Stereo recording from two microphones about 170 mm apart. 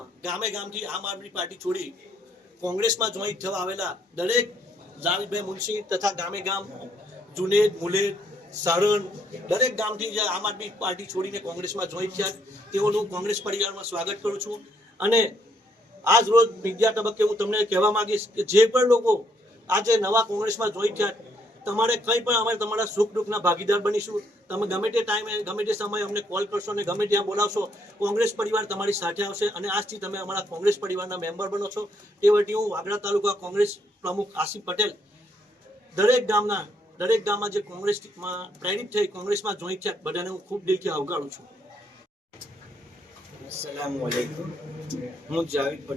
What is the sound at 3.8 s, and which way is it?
A man's voice, 10° right (ahead or behind).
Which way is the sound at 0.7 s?
5° right (ahead or behind).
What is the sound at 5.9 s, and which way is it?
A man's voice, 20° right (ahead or behind).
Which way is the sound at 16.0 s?
20° right (ahead or behind).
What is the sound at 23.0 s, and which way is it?
Speech, 20° right (ahead or behind).